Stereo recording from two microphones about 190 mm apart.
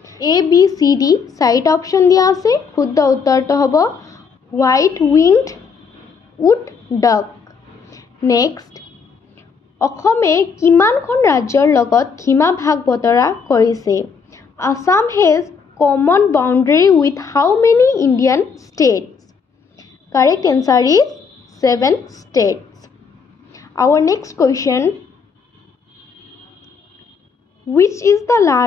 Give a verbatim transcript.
A B C D চাৰিটা option দিয়া আছে শুদ্ধ উত্তৰটো হ'ব white winked would doc next অসমে কিমানখন ৰাজ্যৰ লগত সীমা ভাগ বতৰা কৰিছে Assam hedge common boundary with how many Indian states correct answer is seven states our next question which is the largest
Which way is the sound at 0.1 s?
20° left (ahead or behind).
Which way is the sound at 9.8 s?
15° left (ahead or behind).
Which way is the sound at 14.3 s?
15° left (ahead or behind).